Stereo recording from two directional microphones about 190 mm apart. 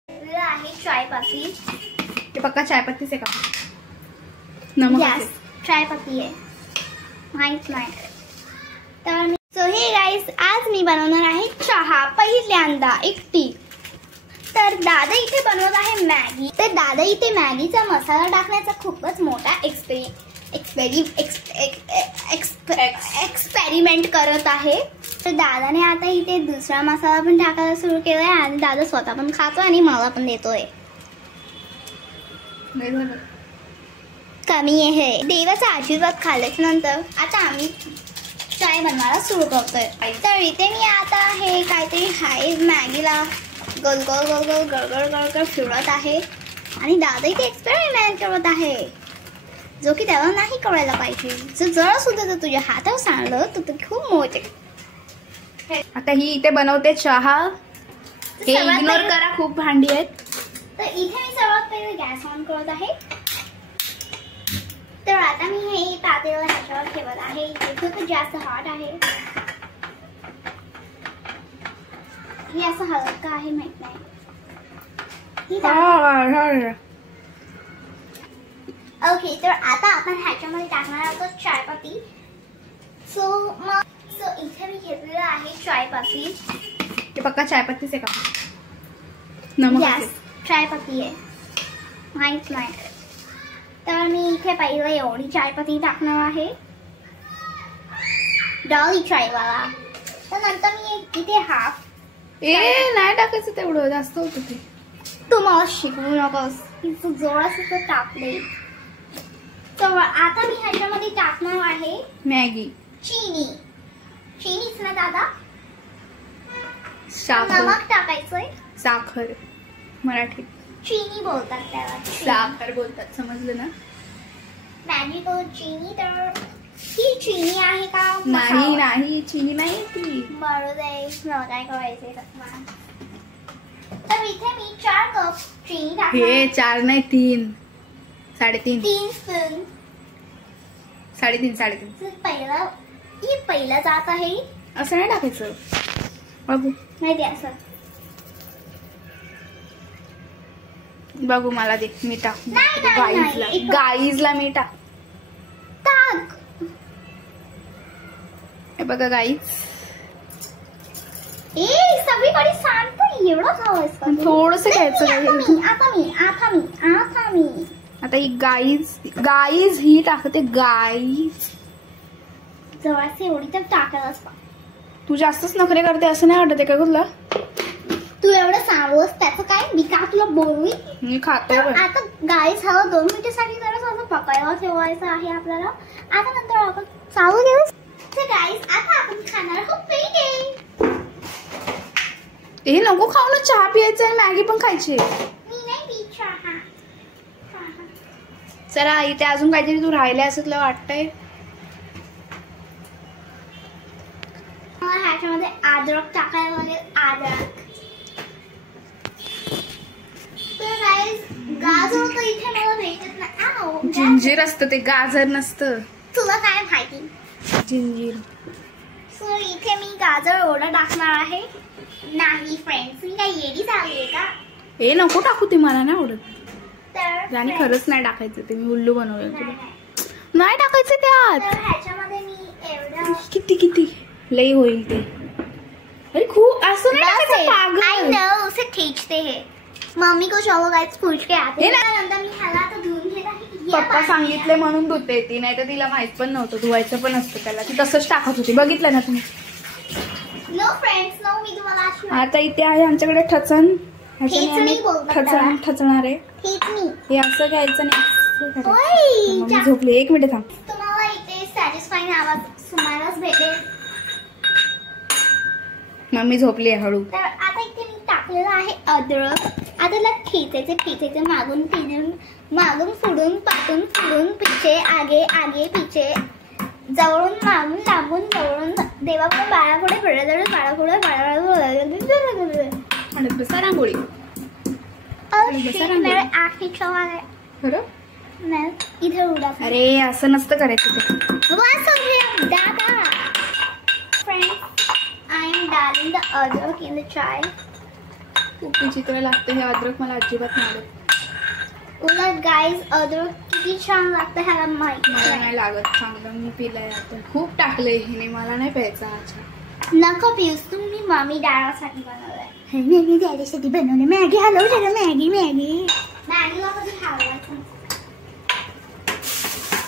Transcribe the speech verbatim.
आहे चाय पत्ती, ये पक्का चाय पत्ती से काम, नमक yes, चाय पत्ती है माहित नाही तर सो हे गाइस आज मी बनवणार आहे चहा पहिल्यांदा एकटी। तर दादा इथे बनवत आहे मॅगी। तर दादा इथे मॅगीचा मसाला टाकण्याचा खूपच मोठा एक्सपेरी एक्सपेरी एक्सपेरिमेंट करत आहे। तर दादाने आता इथे दुसरा मसाला पण टाकायला सुरू केला आहे आणि दादा स्वतः पण खातो आणि मला पण देतोय। कमी आहे, देवाचा आशीर्वाद खाल्ल्याच्या नंतर आता आम्ही चाय बनवायला सुरू करतोय। तर इथे मी आता हे काहीतरी हाय मॅगीला गोल गोल गोल गोल गळगळ गळगळ फिरवत आहे आणि दादा इथे एक्सपेरिमेंट करत आहे, जो की त्याला नाही करायला पाहिजे। जर जरा सुद्धा जर तुझ्या हातावर सांडलं तर तू खूप मोठे। आता ही इथे बनवते चहा, हे इग्नोर करा, खूप भांडी आहेत। तर इथे मी सर्वात पहिले गॅस ऑन करत आहे। तर आता मी हे पातेलं ह्याच्यावर ठेवत आहे, हे खूप जास्त हॉट आहे, हे असं हलका आहे माहित नाही। ओके तर आता आपण ह्याच्यामध्ये टाकणार आहोत चाय पत्ती। सो मग सो इथे मी घेतलेलं आहे चाय पत्ती, ये पक्का चाय पत्ती से काम, नमक yes, चाय पत्ती आहे माहित नाही तर मी इथे पहिले एवढी चाय पत्ती टाकणार आहे, डाली चायवाला। तर नंतर मी इथे हाफ ए नाही टाकायचं, तेवढं जास्त होतं ते, तू मला शिकवू नकोस, तू जोरात टाकले। तर आता मी ह्याच्यामध्ये टाकणार आहे मॅगी, चीनी, चीनीच ना दादा, नमक टाकायचंय, साखर मराठीत चीनी बोलतात त्याला, साखर बोलतात, समजलं ना। मॅगी को चीनी, तर ही चीनी आहे का? नाही नाही चीनी नाही ती, बरोबर आहे, मला काय करायचंय। तर इथे मी चार कप चीनी टाकणार, हे चार नाही तीन, साडेतीन, तीन स्पून, साडेतीन साडेतीन पहिला ही पहिला जात आहे, असं नाही टाकायचं बघू, माहिती असं बघू, मला दे मी टाक, गाईजला गाईजला मी टाक टाक हे बघा गाईज, ए सगळीकडे सांडतं, एवढं खावं थोडंसं घ्यायचं। आता मी आता मी आता मी आता ही गाईज गाईज ही टाकते, गाईज जवळच एवढी तर टाकायलाच पा. तू जास्तच नखरे करते असं नाही वाटत का तुला? तू एवढं सांगूस त्याचं काय मी का तुला बोलवी? मी खाते. आता गाईस हवा दोन मिनिटासाठी जरा असं पकायला ठेवायचं आहे आपल्याला. आता नंतर आपण चालू देऊ. तर गाईस आता आपण खाणार आहोत पेढे. ए नको खाऊ ना, चहा पियायचा आहे, मॅगी पण खायची. मी नाही पीत चहा. चला इथे अजून काहीतरी तू राहिले असं तुला वाटतंय? ह्याच्यामध्ये अद्रक टाकायला लागेल. अद्रक गाजर तर इथे मला भेटत नाही. जिंजीर असतं ते, गाजर नसतं. तुला काय माहिती? जिंजीर. सो इथे मी गाजर एवढं टाकणार आहे. नाही फ्रेंड्स मी काय येडी झाली का? ए नको टाकू ते, मला नाही आवडत. आणि खरंच नाही टाकायचं ते, मी उल्लू बनवलं तुला. नाही टाकायचं त्यात. ह्याच्यामध्ये मी एवढं किती किती लई होईल ते. अरे खूप असं नाही टाकायचं पागल. आय नो उसे ठेचते है. मम्मी को शो गाइस फुट के आते हैं. नंतर मी ह्याला आता धुवून घेत आहे. पप्पा सांगितले म्हणून धुते ती, नाही तर तिला माहित पण नव्हतं धुवायचं पण असतं त्याला. ती तसंच टाकत होती, बघितलं ना तुम्ही. नो फ्रेंड्स नो मी तुम्हाला आता इथे आहे आमच्याकडे ठचण. ठचण ठचणार आहे. हे असं घ्यायचं नाही. झोपली. एक मिनिट थांब. तुम्हाला इथे सॅटिस्फाईंग आवाज सुनायलाच भेटेल. मम्मी झोपली आहे हळू. तर आता इथे मी टाकलेलं आहे अद्रक. आता त्याला ठेचायचे ठेचायचे मागून फिरून मागून फुडून पाठून फुडून पिछे आगे आगे पिछे जवळून मागून लांबून जवळून देवापुढे बाळापुढे पुढे बाळापुढे बाळापुढे म्हणत बसा रांगोळी. खरं इथे उडा. अरे असं नसतं करायचं ते. I am darling the अद्रक in the chai. खूप विचित्र लागतं हे अद्रक, मला अजिबात नाही आवडत. उलट गाईज अद्रक किती छान लागतं ह्याला माहिती. मला नाही लागत चांगलं, मी पिलाय आता. खूप टाकलंय हिने, मला नाही प्यायचा. अच्छा नको पिऊस, तुम्ही मम्मी डॅडासाठी बनवलंय. मी डॅडीसाठी बनवले. मॅगी हलव जरा. मॅगी मॅगी मॅगीला कधी खावं.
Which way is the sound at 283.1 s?
25° right (ahead or behind).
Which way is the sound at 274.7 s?
40° left (ahead or behind).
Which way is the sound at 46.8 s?
10° right (ahead or behind).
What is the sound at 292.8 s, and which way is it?
Dishes, 35° left (ahead or behind).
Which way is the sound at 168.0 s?
15° left (ahead or behind).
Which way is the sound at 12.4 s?
5° left (ahead or behind).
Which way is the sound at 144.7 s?
10° left (ahead or behind).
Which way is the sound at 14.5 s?
10° left (ahead or behind).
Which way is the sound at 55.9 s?
Centre (ahead or behind).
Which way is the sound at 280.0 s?
55° left (ahead or behind).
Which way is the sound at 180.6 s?
20° left (ahead or behind).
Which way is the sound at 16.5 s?
15° right (ahead or behind).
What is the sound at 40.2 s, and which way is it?
A child's voice, 15° right (ahead or behind).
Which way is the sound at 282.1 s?
20° left (ahead or behind).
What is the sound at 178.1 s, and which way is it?
A child's voice, 25° left (ahead or behind).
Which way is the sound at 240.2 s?
20° left (ahead or behind).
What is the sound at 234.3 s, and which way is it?
A child's voice, 10° left (ahead or behind).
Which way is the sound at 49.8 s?
10° right (ahead or behind).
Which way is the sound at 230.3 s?
60° left (ahead or behind).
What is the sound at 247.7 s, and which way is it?
A child's voice, 5° left (ahead or behind).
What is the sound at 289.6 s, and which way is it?
A child's voice, 15° left (ahead or behind).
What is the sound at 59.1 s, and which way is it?
A woman's voice, 10° right (ahead or behind).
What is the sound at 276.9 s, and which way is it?
A child's voice, 10° left (ahead or behind).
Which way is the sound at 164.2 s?
20° left (ahead or behind).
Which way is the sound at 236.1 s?
10° left (ahead or behind).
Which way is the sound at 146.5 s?
15° left (ahead or behind).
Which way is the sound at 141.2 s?
10° left (ahead or behind).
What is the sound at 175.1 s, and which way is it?
A woman's voice, 30° left (ahead or behind).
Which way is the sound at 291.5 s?
60° left (ahead or behind).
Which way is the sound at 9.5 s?
10° right (ahead or behind).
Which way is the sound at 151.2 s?
10° left (ahead or behind).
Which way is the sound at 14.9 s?
10° right (ahead or behind).